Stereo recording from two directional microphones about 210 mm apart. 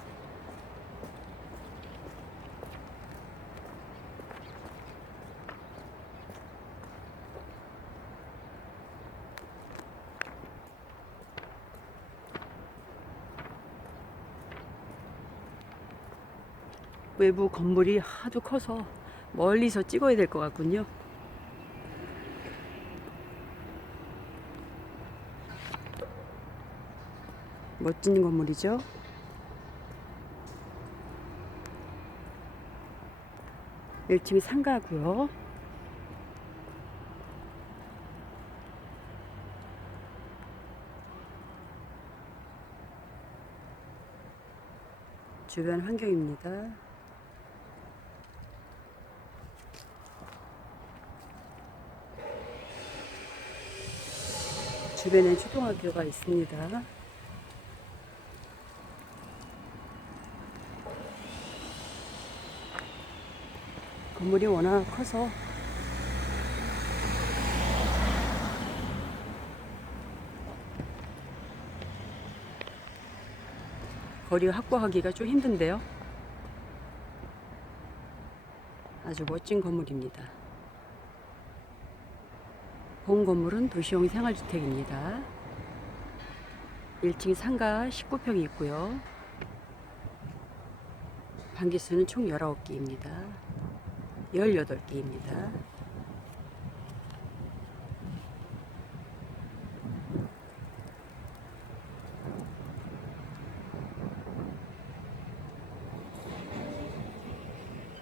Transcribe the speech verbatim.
외부 건물이 하도 커서 멀리서 찍어야 될 것 같군요. 멋진 건물이죠. 일 층이 상가고요. 주변 환경입니다. 주변에 초등학교가 있습니다. 건물이 워낙 커서 거리 확보하기가 좀 힘든데요. 아주 멋진 건물입니다. 본 건물은 도시형 생활주택입니다. 일 층 상가 십구 평이 있고요. 방기수는 총 열아홉 개입니다. 열여덟 개입니다.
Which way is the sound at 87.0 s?
Centre (ahead or behind).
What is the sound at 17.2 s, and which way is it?
Speech, 5° left (ahead or behind).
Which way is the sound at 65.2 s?
55° right (ahead or behind).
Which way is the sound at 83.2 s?
5° left (ahead or behind).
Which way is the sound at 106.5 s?
25° right (ahead or behind).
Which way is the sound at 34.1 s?
10° left (ahead or behind).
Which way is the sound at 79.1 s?
5° left (ahead or behind).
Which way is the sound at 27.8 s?
10° left (ahead or behind).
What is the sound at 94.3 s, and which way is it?
Speech, centre (ahead or behind).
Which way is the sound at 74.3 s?
Centre (ahead or behind).